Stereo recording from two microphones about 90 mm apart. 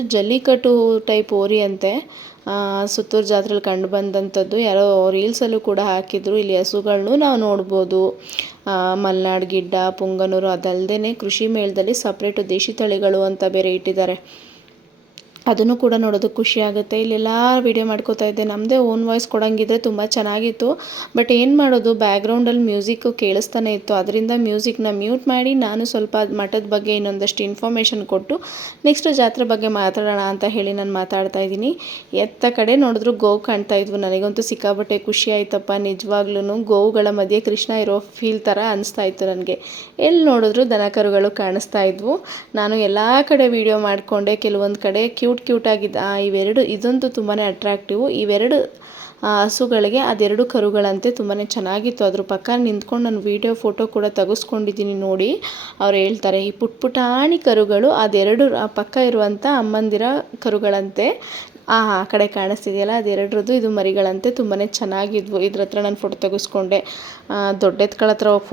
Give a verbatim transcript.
Jallikattu type ಹೋರಿ ಅಂತೆ ಸುತ್ತೂರು ಜಾತ್ರೆಯಲ್ಲಿ ಕಂಡು ಬಂದಂಥದ್ದು. ಯಾರೋ ರೀಲ್ಸಲ್ಲೂ ಕೂಡ ಹಾಕಿದ್ರು. ಇಲ್ಲಿ ಹಸುಗಳನ್ನು ನಾವು ನೋಡ್ಬೋದು. ಮಲೆನಾಡು ಗಿಡ್ಡ, ಪುಂಗನೂರು ಅದಲ್ಲದೆ ಕೃಷಿ ಮೇಳದಲ್ಲಿ ಸಪ್ರೇಟು ದೇಶಿ ತಳಿಗಳು ಅಂತ ಬೇರೆ ಇಟ್ಟಿದ್ದಾರೆ. ಅದನ್ನು ಕೂಡ ನೋಡೋದಕ್ಕೆ ಖುಷಿ ಆಗುತ್ತೆ. ಇಲ್ಲೆಲ್ಲ ವಿಡಿಯೋ ಮಾಡ್ಕೋತಾ ಇದ್ದೆ. ನಮ್ಮದೇ ಓನ್ ವಾಯ್ಸ್ ಕೊಡೋಂಗಿದ್ರೆ ತುಂಬ ಚೆನ್ನಾಗಿತ್ತು. ಬಟ್ ಏನು ಮಾಡೋದು, ಬ್ಯಾಕ್ಗ್ರೌಂಡಲ್ಲಿ ಮ್ಯೂಸಿಕ್ಕು ಕೇಳಿಸ್ತಾನೆ ಇತ್ತು. ಅದರಿಂದ ಮ್ಯೂಸಿಕ್ನ ಮ್ಯೂಟ್ ಮಾಡಿ ನಾನು ಸ್ವಲ್ಪ ಮಠದ ಬಗ್ಗೆ ಇನ್ನೊಂದಷ್ಟು ಇನ್ಫಾರ್ಮೇಷನ್ ಕೊಟ್ಟು ನೆಕ್ಸ್ಟ್ ಜಾತ್ರೆ ಬಗ್ಗೆ ಮಾತಾಡೋಣ ಅಂತ ಹೇಳಿ ನಾನು ಮಾತಾಡ್ತಾ ಇದ್ದೀನಿ. ಎತ್ತ ಕಡೆ ನೋಡಿದ್ರು ಗೋವು ಕಾಣ್ತಾ ಇದ್ವು. ನನಗಂತೂ ಸಿಕ್ಕಾಬಟ್ಟೆ ಖುಷಿ ಆಯ್ತಪ್ಪ. ನಿಜವಾಗ್ಲೂ ಗೋವುಗಳ ಮಧ್ಯೆ ಕೃಷ್ಣ ಇರೋ ಫೀಲ್ ಥರ ಅನಿಸ್ತಾ ಇತ್ತು ನನಗೆ. ಎಲ್ಲಿ ನೋಡಿದ್ರು ದನ ಕರುಗಳು ಕಾಣಿಸ್ತಾ ಇದ್ವು. ನಾನು ಎಲ್ಲ ಕಡೆ ವೀಡಿಯೋ ಮಾಡಿಕೊಂಡೆ. ಕೆಲವೊಂದು ಕಡೆ ಕ್ಯೂಟ್ ಕ್ಯೂಟ್ ಆಗಿದ್ದ ಇವೆರಡು, ಇದಂತೂ ತುಂಬಾ ಅಟ್ರಾಕ್ಟಿವ್. ಇವೆರಡು ಹಸುಗಳಿಗೆ ಅದೆರಡು ಕರುಗಳಂತೆ ತುಂಬಾ ಚೆನ್ನಾಗಿತ್ತು. ಅದ್ರ ಪಕ್ಕ ನಿಂತ್ಕೊಂಡು ನಾನು ವೀಡಿಯೋ ಫೋಟೋ ಕೂಡ ತೆಗೆಸ್ಕೊಂಡಿದ್ದೀನಿ ನೋಡಿ. ಅವ್ರು ಹೇಳ್ತಾರೆ ಈ ಪುಟ್ ಪುಟಾಣಿ ಕರುಗಳು ಅದೆರಡು ಪಕ್ಕ ಇರುವಂಥ ಅಮ್ಮಂದಿರ ಕರುಗಳಂತೆ. ಆ ಆ ಕಡೆ ಕಾಣಿಸ್ತಿದೆಯಲ್ಲ ಅದೆರಡರದ್ದು ಇದು ಮರಿಗಳಂತೆ. ತುಂಬಾ ಚೆನ್ನಾಗಿದ್ವು. ಇದ್ರ ಹತ್ರ ನಾನು ಫೋಟೋ ತೆಗೆಸ್ಕೊಂಡೆ. ದೊಡ್ಡ ಎತ್ಗಳ ಹತ್ರ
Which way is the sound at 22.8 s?
40° right (ahead or behind).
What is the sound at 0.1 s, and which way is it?
A woman's voice, 35° right (ahead or behind).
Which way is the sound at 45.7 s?
35° right (ahead or behind).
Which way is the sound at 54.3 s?
25° right (ahead or behind).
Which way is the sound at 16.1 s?
40° right (ahead or behind).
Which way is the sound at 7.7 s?
35° right (ahead or behind).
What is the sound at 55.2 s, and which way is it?
A woman's voice, 50° right (ahead or behind).